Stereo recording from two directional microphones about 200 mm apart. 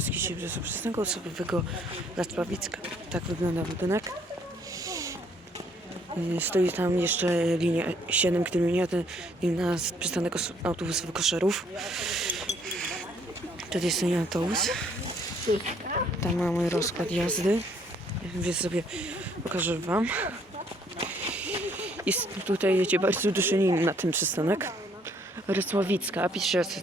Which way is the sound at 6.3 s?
10° right (ahead or behind).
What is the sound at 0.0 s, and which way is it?
Speech, 10° right (ahead or behind).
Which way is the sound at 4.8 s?
15° right (ahead or behind).